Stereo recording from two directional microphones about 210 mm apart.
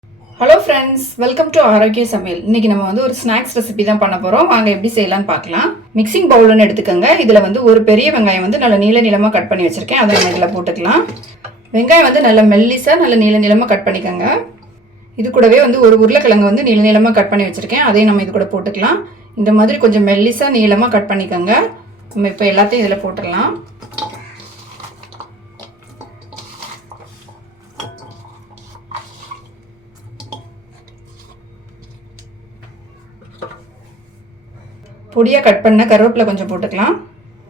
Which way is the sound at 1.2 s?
30° right (ahead or behind).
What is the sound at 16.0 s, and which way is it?
A woman's voice, 40° right (ahead or behind).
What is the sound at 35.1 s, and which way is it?
A woman's voice, 35° right (ahead or behind).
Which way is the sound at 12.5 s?
40° right (ahead or behind).